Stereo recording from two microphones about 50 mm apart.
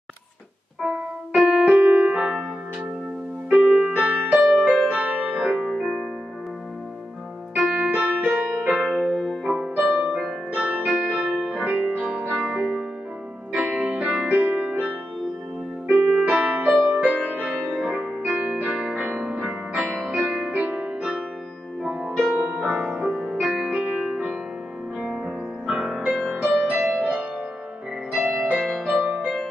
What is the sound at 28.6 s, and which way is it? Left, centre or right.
Music, centre.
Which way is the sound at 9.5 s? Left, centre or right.
Centre.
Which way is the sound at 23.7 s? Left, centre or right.
Centre.